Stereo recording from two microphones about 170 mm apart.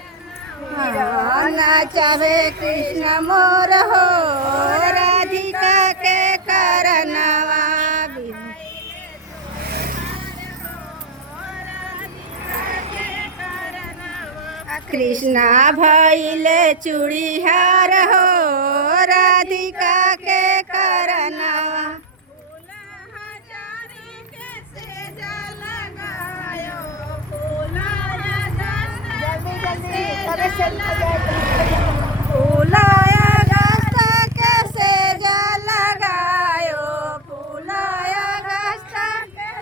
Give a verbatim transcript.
नाचावे कृष्ण मोर हो राधिका के करनवा कृष्णा भइले चूड़ीहार हो राधिका के करनवा फूलाया गस्त कैसे जा लगायो फूलाया गस्त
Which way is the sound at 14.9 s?
50° right (ahead or behind).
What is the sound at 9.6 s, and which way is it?
Vehicle, 65° right (ahead or behind).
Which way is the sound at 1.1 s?
25° right (ahead or behind).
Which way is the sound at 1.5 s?
25° right (ahead or behind).